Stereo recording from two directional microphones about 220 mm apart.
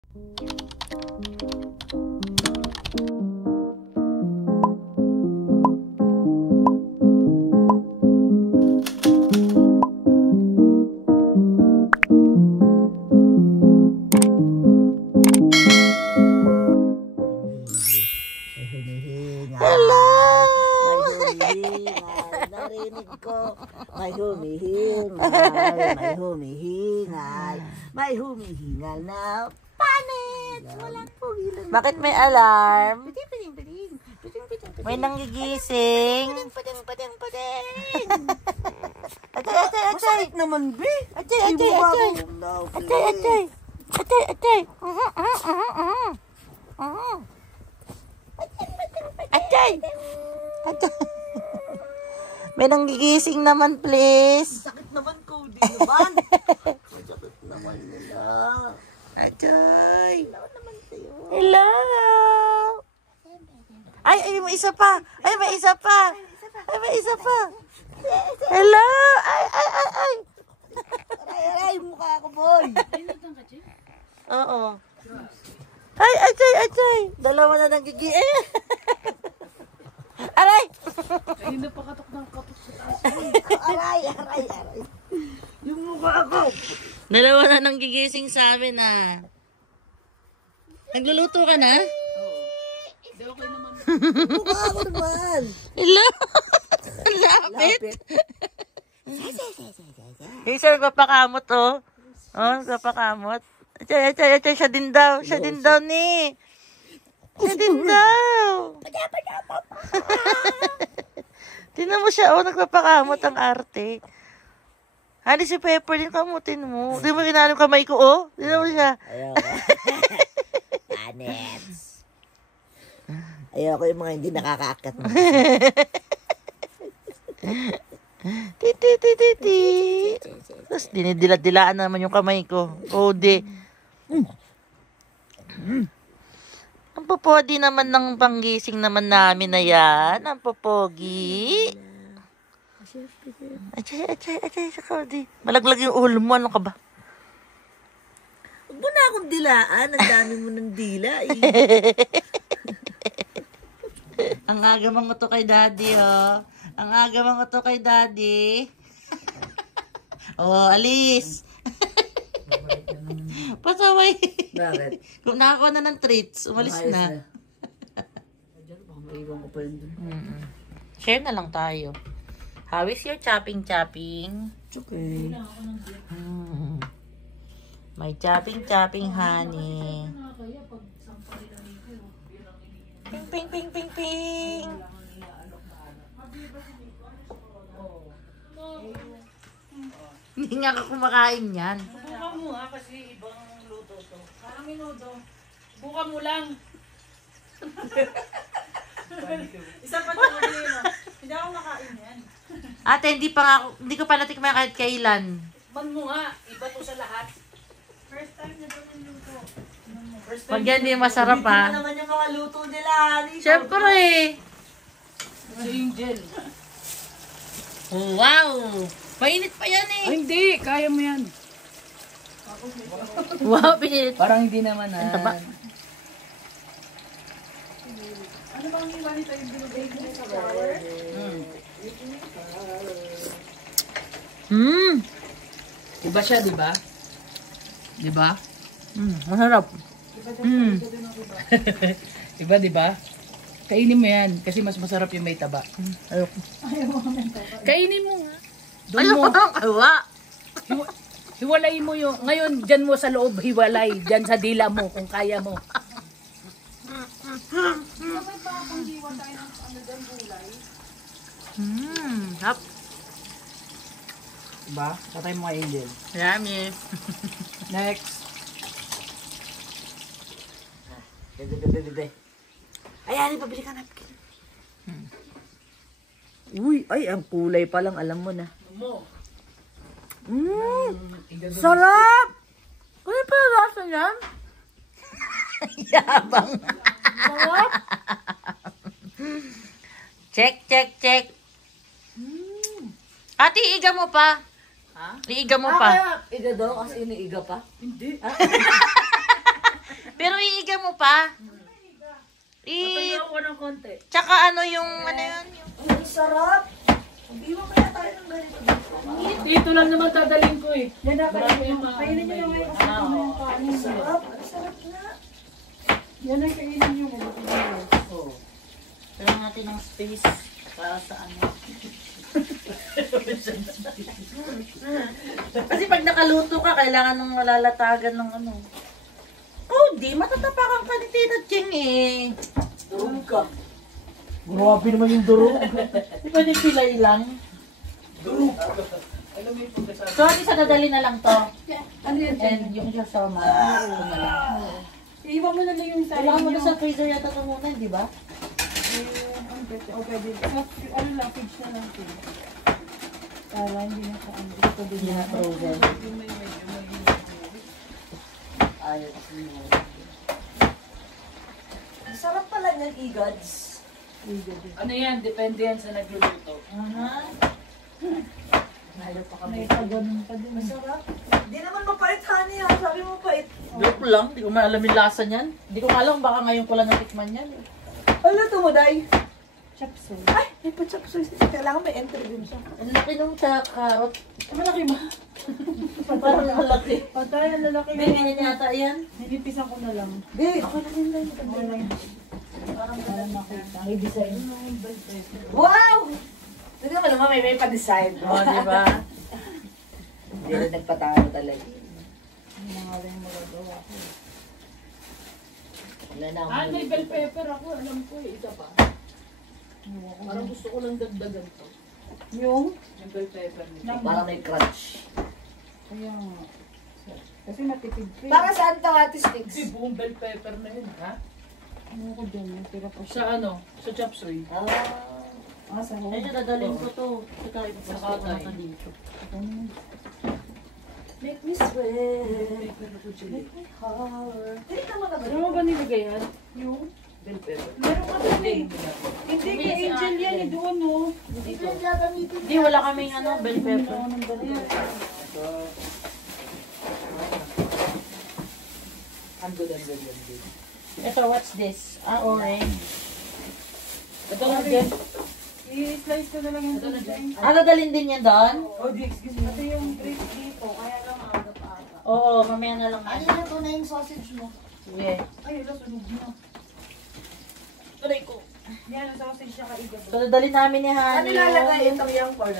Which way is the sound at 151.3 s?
15° right (ahead or behind).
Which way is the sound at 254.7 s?
15° left (ahead or behind).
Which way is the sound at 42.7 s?
Centre (ahead or behind).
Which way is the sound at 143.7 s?
20° right (ahead or behind).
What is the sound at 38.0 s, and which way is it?
Speech, 15° right (ahead or behind).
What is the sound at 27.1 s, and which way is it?
Speech, 15° right (ahead or behind).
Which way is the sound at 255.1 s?
Centre (ahead or behind).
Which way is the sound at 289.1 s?
5° left (ahead or behind).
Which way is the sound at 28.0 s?
Centre (ahead or behind).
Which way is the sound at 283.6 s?
5° left (ahead or behind).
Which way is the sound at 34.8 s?
Centre (ahead or behind).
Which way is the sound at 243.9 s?
30° right (ahead or behind).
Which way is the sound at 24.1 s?
20° right (ahead or behind).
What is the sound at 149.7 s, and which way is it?
A woman's voice, 30° left (ahead or behind).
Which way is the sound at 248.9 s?
5° left (ahead or behind).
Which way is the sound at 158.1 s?
35° left (ahead or behind).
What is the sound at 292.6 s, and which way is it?
Cat, 5° left (ahead or behind).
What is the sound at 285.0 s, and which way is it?
Laughter, 10° left (ahead or behind).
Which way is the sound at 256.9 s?
10° left (ahead or behind).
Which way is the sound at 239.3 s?
10° right (ahead or behind).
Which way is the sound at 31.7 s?
15° right (ahead or behind).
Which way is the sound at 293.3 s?
5° left (ahead or behind).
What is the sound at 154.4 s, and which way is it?
Speech, 35° left (ahead or behind).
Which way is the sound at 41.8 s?
15° right (ahead or behind).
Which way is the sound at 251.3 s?
5° left (ahead or behind).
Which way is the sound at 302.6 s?
Centre (ahead or behind).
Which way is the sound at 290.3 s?
10° left (ahead or behind).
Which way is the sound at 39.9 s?
Centre (ahead or behind).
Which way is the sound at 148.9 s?
20° left (ahead or behind).